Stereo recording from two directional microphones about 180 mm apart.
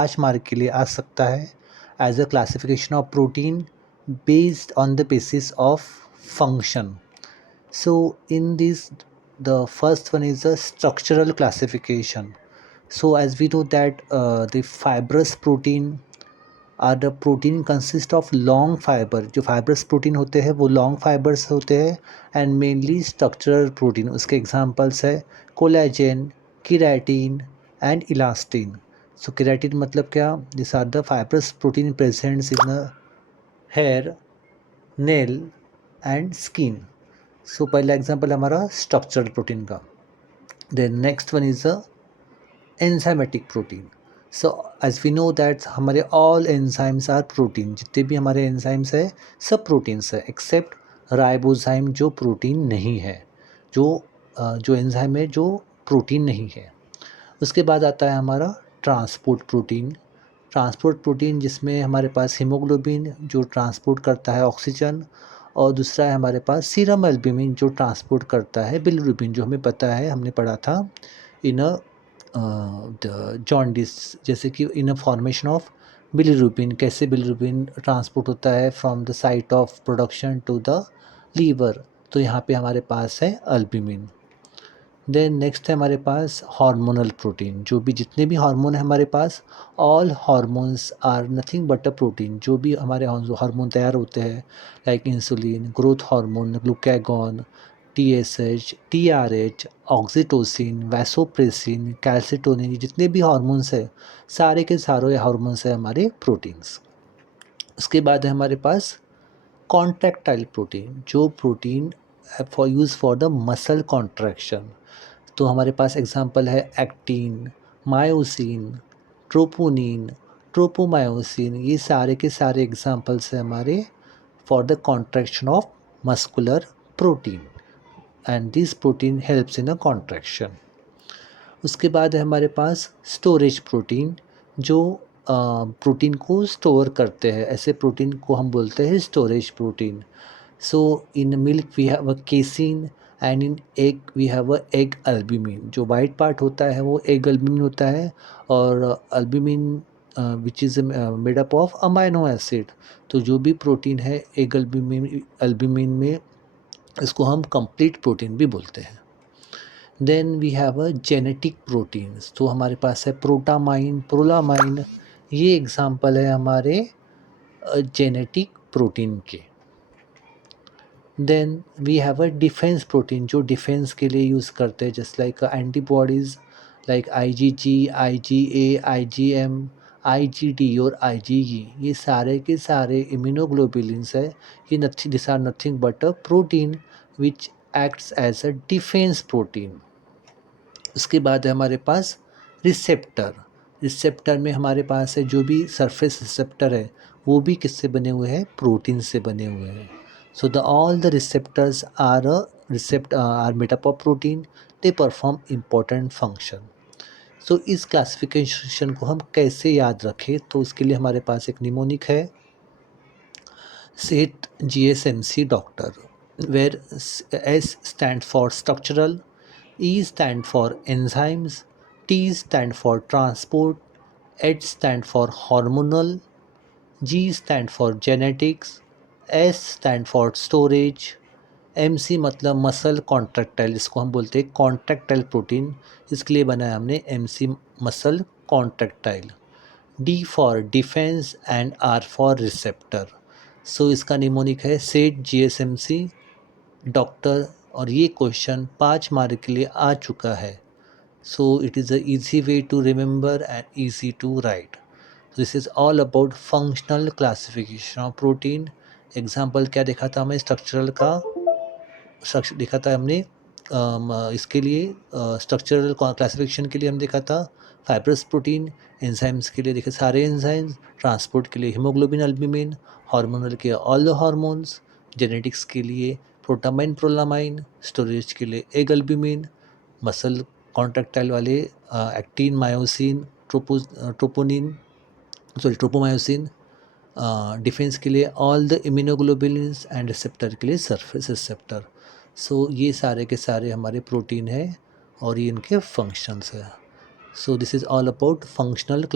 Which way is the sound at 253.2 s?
40° right (ahead or behind).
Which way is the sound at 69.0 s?
40° right (ahead or behind).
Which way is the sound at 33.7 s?
25° right (ahead or behind).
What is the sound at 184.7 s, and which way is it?
Speech, 45° right (ahead or behind).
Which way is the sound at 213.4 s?
40° right (ahead or behind).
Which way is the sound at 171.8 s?
40° right (ahead or behind).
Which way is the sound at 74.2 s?
40° right (ahead or behind).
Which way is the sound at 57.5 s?
35° right (ahead or behind).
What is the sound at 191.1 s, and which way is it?
Speech, 50° right (ahead or behind).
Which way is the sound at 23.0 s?
35° right (ahead or behind).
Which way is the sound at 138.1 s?
40° right (ahead or behind).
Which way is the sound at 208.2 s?
40° right (ahead or behind).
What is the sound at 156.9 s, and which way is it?
Speech, 40° right (ahead or behind).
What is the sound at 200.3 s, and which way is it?
Speech, 40° right (ahead or behind).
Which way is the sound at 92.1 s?
45° right (ahead or behind).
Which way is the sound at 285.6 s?
40° right (ahead or behind).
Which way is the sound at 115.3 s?
40° right (ahead or behind).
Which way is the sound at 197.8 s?
45° right (ahead or behind).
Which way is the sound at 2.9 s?
25° right (ahead or behind).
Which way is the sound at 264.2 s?
15° right (ahead or behind).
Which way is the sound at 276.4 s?
45° right (ahead or behind).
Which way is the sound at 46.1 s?
35° right (ahead or behind).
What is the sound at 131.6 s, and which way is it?
Speech, 40° right (ahead or behind).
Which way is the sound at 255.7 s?
40° right (ahead or behind).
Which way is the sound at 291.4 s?
45° right (ahead or behind).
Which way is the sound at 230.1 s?
40° right (ahead or behind).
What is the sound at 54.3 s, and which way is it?
Speech, 35° right (ahead or behind).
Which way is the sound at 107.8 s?
45° right (ahead or behind).